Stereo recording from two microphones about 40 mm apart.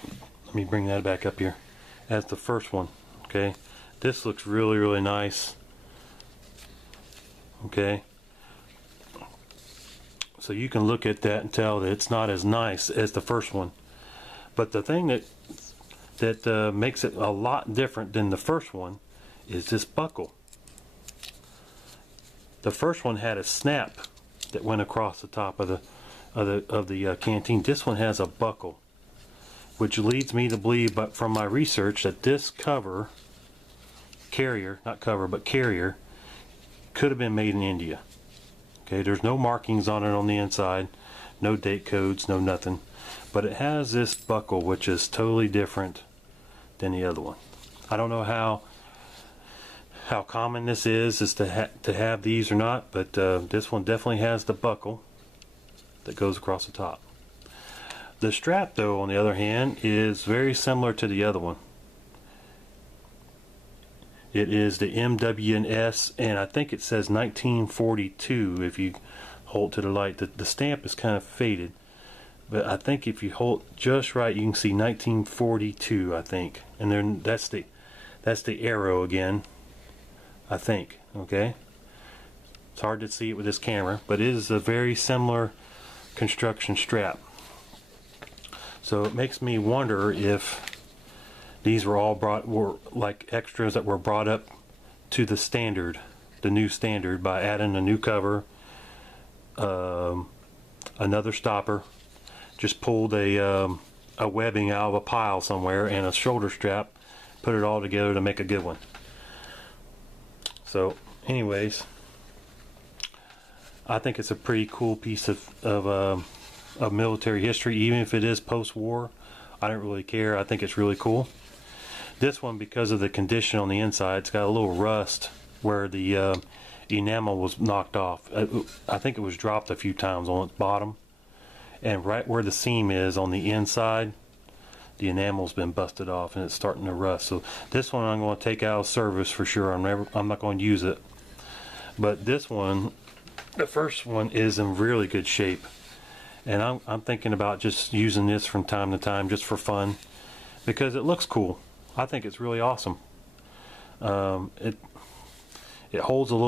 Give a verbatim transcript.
let me bring that back up here. That's the first one. Okay, this looks really really nice. Okay, so you can look at that and tell that it's not as nice as the first one. But the thing that that uh, makes it a lot different than the first one is this buckle. The first one had a snap that went across the top of the of the of the uh, canteen. This one has a buckle, which leads me to believe, but from my research, that this cover carrier, not cover, but carrier, could have been made in India. Okay, there's no markings on it on the inside, no date codes, no nothing, but it has this buckle which is totally different than the other one. I don't know how how common this is is to ha to have these or not, but uh, this one definitely has the buckle that goes across the top. The strap, though, on the other hand, is very similar to the other one. It is the M W S, and I think it says nineteen forty-two if you hold to the light. The, the stamp is kind of faded, but I think if you hold just right, you can see nineteen forty-two, I think. And then that's the that's the arrow again, I think. Okay, it's hard to see it with this camera, but it is a very similar construction strap. So it makes me wonder if these were all brought, were like extras that were brought up to the standard, the new standard, by adding a new cover, um, another stopper, just pulled a, um, a webbing out of a pile somewhere, and a shoulder strap, put it all together to make a good one. So anyways, I think it's a pretty cool piece of, of, um, of military history, even if it is post-war. I don't really care. I think it's really cool. This one, because of the condition on the inside, it's got a little rust where the uh, enamel was knocked off. I think it was dropped a few times on its bottom, and right where the seam is on the inside, the enamel's been busted off and it's starting to rust. So this one I'm going to take out of service for sure. I'm never I'm not going to use it. But this one, the first one, is in really good shape, and I'm, I'm thinking about just using this from time to time just for fun, because it looks cool. I think it's really awesome. Um, it it holds a little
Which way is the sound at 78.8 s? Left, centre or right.
Left.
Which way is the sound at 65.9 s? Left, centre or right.
Left.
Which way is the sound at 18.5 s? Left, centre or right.
Left.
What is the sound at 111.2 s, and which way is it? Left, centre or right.
Speech, left.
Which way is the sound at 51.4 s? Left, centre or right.
Left.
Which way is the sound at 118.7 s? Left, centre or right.
Left.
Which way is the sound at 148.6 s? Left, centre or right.
Left.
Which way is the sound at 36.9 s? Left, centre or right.
Left.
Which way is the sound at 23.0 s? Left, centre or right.
Left.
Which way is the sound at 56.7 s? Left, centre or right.
Left.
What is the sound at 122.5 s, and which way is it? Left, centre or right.
Speech, left.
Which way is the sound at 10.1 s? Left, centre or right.
Left.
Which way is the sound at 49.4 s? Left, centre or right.
Left.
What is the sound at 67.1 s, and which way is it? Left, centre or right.
Speech, left.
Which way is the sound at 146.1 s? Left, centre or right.
Left.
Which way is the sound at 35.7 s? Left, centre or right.
Left.